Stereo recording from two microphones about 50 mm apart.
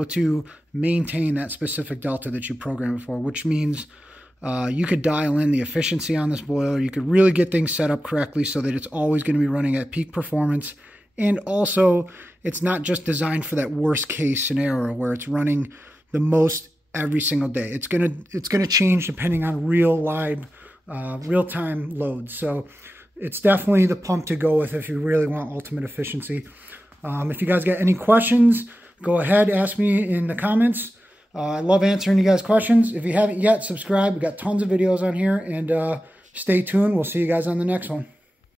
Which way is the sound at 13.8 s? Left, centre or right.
Right.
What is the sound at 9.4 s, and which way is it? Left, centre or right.
Speech, centre.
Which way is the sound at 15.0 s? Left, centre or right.
Right.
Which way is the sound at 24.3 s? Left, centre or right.
Right.